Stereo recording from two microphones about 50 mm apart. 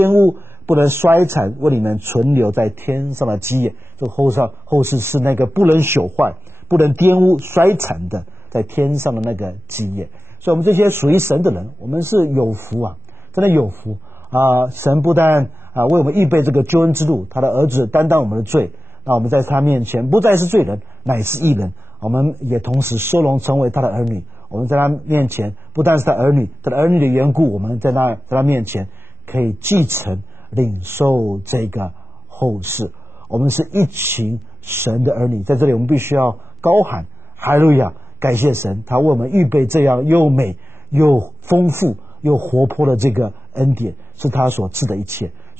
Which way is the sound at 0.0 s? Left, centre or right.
Right.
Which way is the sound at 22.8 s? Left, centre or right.
Right.